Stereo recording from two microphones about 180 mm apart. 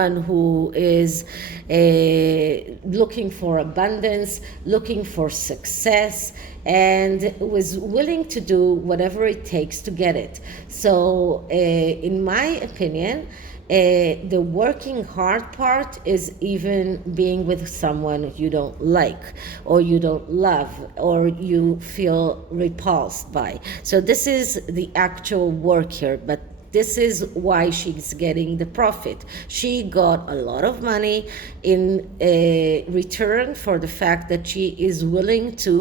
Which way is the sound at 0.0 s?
55° right (ahead or behind).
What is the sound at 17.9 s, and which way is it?
Speech, 45° right (ahead or behind).